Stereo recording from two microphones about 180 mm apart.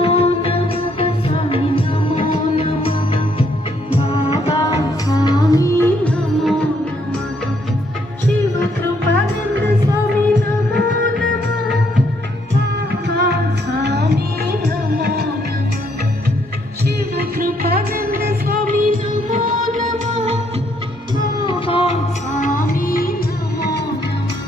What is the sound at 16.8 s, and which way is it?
Music, 60° right (ahead or behind).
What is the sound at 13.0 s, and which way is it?
Music, 65° right (ahead or behind).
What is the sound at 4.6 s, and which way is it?
Music, 20° left (ahead or behind).